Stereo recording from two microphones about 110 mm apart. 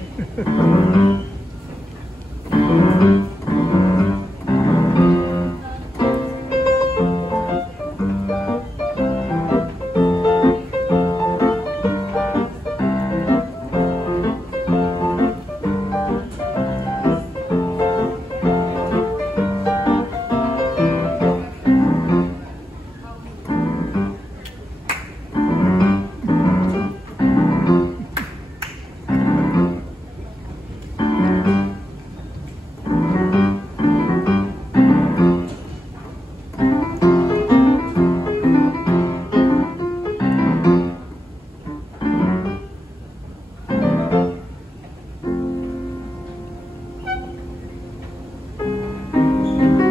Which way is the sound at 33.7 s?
45° left (ahead or behind).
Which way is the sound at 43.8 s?
25° left (ahead or behind).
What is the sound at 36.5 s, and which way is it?
Music, 35° left (ahead or behind).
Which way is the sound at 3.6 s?
35° left (ahead or behind).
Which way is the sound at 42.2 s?
30° left (ahead or behind).